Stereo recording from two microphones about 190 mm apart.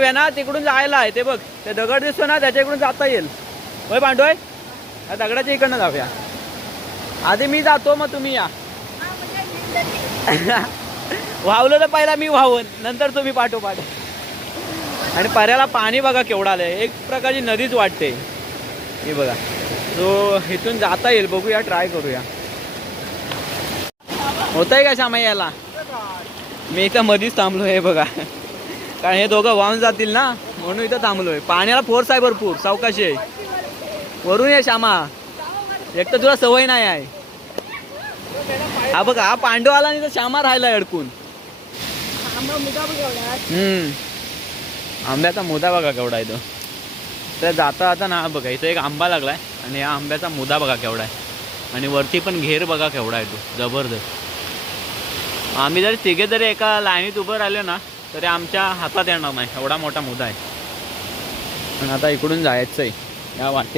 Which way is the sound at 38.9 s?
5° left (ahead or behind).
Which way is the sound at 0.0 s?
Centre (ahead or behind).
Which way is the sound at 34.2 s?
15° left (ahead or behind).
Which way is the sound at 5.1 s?
10° left (ahead or behind).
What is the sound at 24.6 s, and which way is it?
Speech, 15° left (ahead or behind).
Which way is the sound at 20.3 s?
Centre (ahead or behind).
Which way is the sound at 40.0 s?
30° left (ahead or behind).